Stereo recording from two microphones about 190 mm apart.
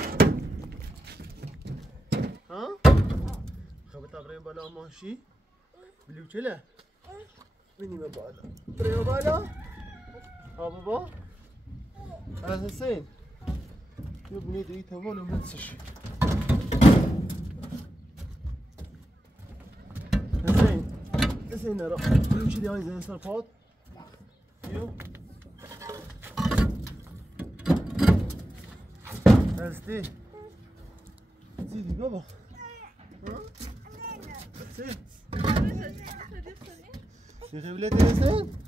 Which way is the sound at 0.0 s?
55° right (ahead or behind).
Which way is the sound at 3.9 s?
5° right (ahead or behind).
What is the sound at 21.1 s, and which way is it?
Speech, centre (ahead or behind).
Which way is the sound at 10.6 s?
10° right (ahead or behind).